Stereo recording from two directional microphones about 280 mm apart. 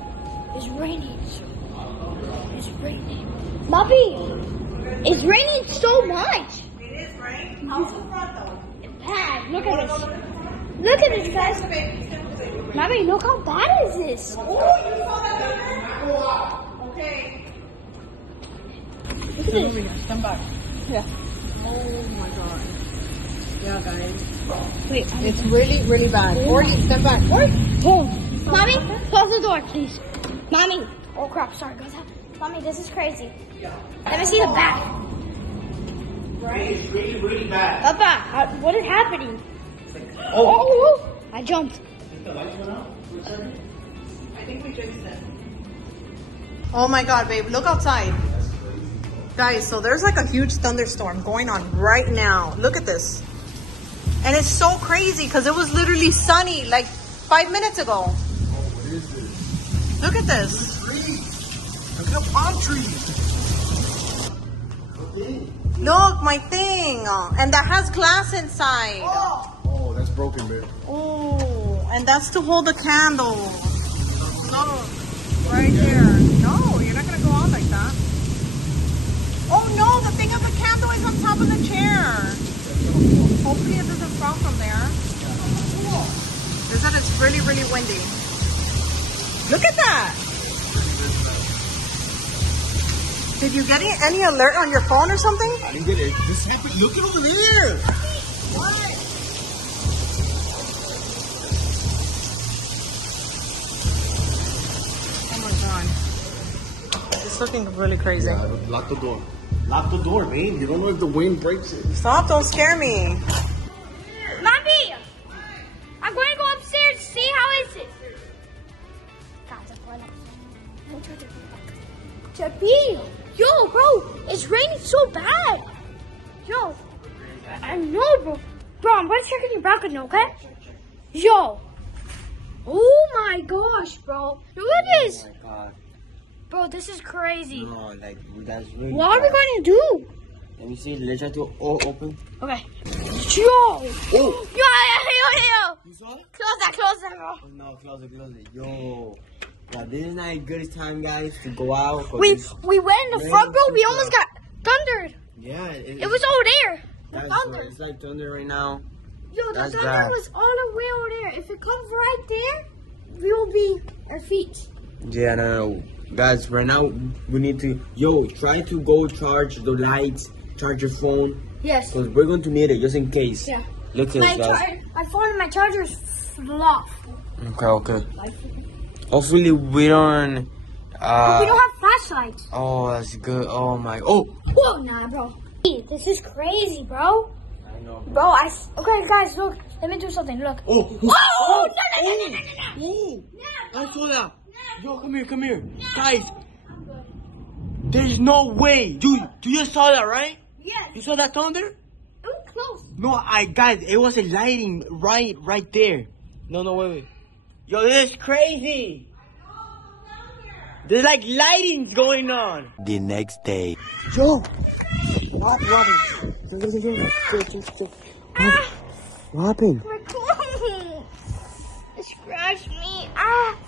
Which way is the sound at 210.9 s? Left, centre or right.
Centre.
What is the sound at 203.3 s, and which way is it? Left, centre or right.
A man's voice, centre.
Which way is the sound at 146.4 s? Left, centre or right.
Centre.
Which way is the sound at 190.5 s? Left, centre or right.
Centre.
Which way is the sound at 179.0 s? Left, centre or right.
Centre.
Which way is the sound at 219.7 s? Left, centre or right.
Centre.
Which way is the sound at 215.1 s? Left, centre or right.
Centre.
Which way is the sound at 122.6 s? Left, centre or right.
Centre.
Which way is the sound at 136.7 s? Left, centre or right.
Centre.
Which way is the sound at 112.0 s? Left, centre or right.
Centre.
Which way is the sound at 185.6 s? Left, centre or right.
Centre.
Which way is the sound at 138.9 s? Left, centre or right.
Centre.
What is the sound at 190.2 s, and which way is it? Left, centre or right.
A man's voice, centre.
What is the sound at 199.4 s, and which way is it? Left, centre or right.
A man's voice, left.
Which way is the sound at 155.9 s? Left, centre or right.
Centre.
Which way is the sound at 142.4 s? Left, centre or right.
Centre.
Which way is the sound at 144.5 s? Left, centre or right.
Centre.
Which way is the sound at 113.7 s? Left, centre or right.
Centre.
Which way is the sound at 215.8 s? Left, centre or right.
Centre.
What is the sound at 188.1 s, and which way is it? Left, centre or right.
A woman's voice, centre.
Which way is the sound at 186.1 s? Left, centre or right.
Centre.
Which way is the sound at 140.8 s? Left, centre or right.
Centre.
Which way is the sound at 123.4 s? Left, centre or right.
Right.